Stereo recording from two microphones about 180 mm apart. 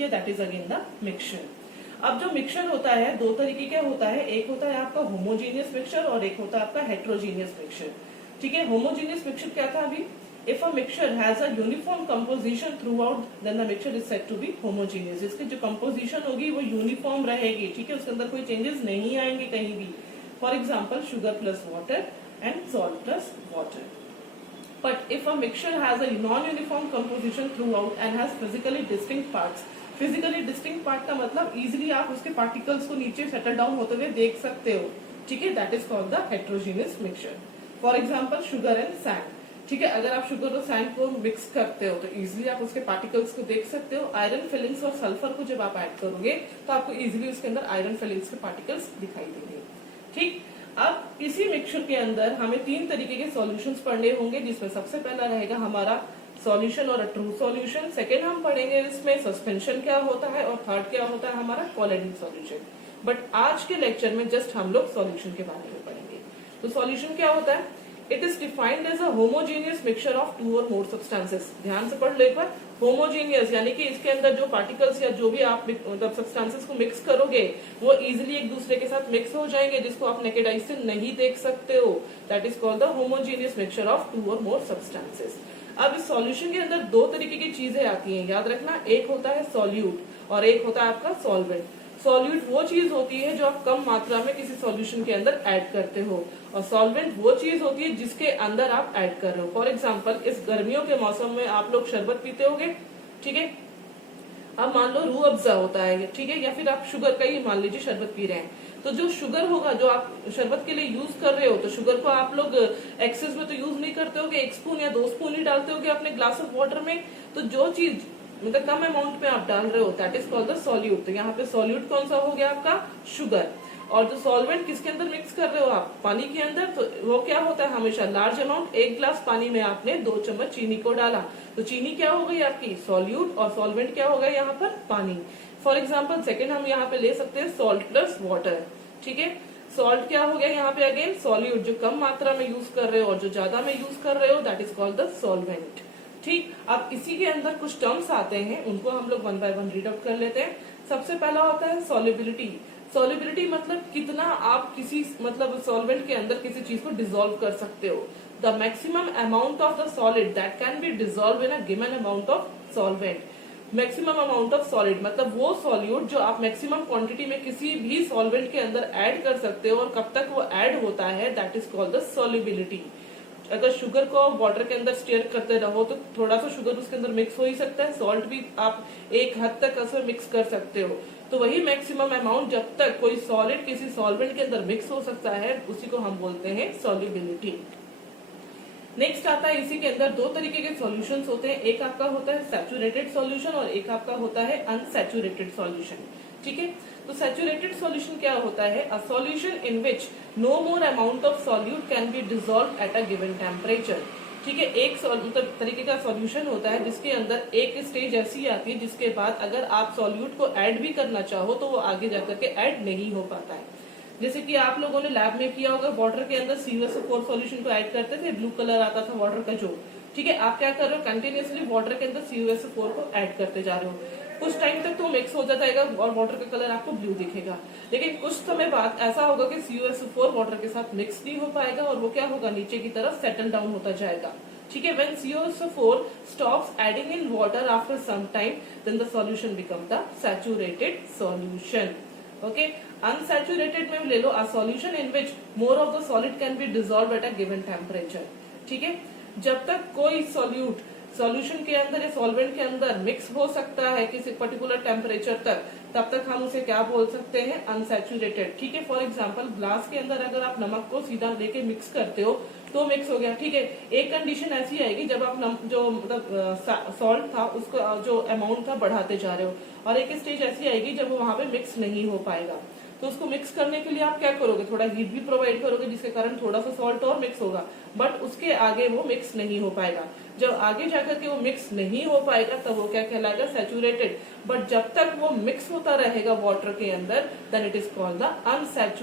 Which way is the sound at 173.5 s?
30° right (ahead or behind).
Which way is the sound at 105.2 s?
35° right (ahead or behind).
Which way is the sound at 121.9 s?
35° right (ahead or behind).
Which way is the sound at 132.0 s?
35° right (ahead or behind).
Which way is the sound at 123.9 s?
35° right (ahead or behind).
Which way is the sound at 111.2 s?
30° right (ahead or behind).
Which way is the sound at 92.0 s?
30° right (ahead or behind).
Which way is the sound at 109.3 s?
30° right (ahead or behind).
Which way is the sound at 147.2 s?
30° right (ahead or behind).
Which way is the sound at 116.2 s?
35° right (ahead or behind).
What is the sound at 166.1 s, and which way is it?
A woman's voice, 35° right (ahead or behind).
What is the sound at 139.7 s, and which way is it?
A woman's voice, 30° right (ahead or behind).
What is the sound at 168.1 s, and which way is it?
A woman's voice, 35° right (ahead or behind).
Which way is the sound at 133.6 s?
35° right (ahead or behind).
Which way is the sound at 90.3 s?
35° right (ahead or behind).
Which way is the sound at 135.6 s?
30° right (ahead or behind).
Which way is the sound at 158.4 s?
30° right (ahead or behind).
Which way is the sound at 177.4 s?
30° right (ahead or behind).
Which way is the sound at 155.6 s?
30° right (ahead or behind).